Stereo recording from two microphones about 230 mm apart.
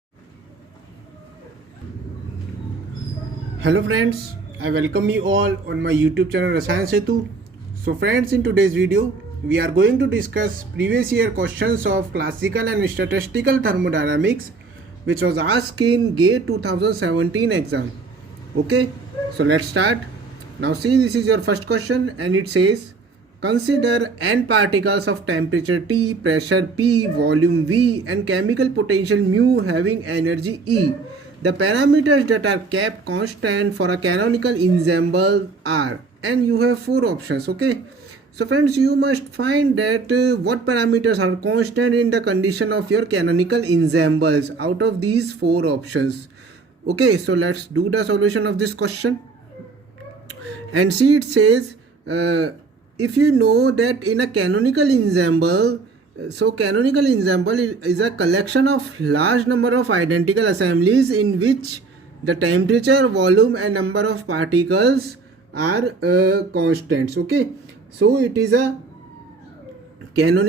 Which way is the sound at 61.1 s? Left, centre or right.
Right.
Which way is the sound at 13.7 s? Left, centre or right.
Right.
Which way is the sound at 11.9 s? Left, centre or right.
Right.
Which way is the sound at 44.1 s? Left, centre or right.
Right.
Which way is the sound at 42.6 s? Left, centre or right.
Right.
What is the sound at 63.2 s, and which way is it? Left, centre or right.
Speech, right.